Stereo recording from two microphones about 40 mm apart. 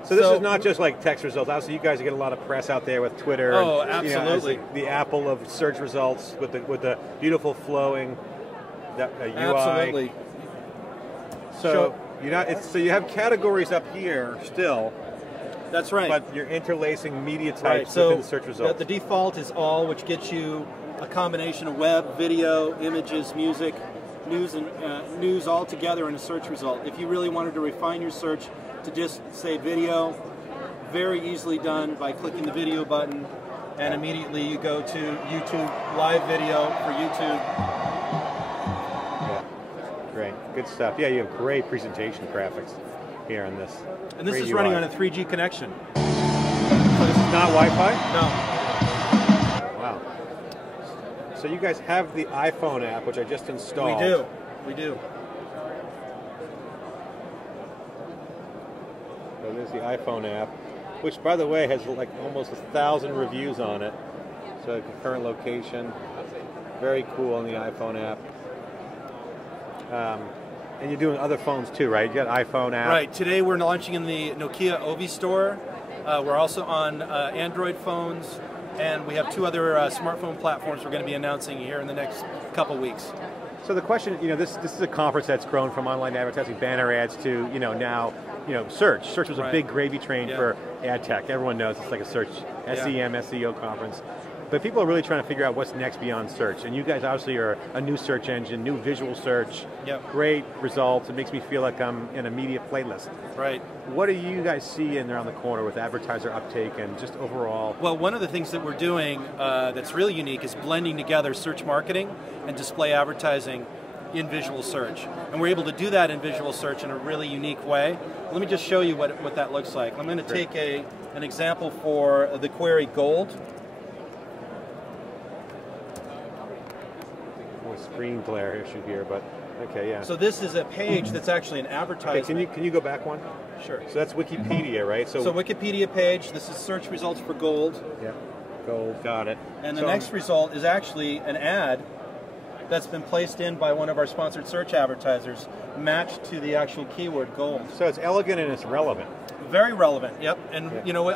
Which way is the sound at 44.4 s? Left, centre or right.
Centre.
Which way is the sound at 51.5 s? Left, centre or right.
Centre.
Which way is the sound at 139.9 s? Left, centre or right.
Centre.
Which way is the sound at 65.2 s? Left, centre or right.
Centre.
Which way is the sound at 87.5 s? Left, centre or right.
Right.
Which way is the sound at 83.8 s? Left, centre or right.
Centre.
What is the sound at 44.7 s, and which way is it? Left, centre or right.
Speech, left.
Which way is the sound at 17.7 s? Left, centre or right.
Left.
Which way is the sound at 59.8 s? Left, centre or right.
Centre.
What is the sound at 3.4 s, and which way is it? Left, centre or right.
Speech, centre.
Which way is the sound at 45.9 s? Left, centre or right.
Centre.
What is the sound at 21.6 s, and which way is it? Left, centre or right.
A man's voice, centre.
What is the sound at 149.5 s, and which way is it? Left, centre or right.
A man's voice, centre.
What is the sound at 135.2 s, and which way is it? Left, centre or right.
Speech, left.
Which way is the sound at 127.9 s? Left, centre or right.
Centre.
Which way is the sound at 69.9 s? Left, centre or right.
Centre.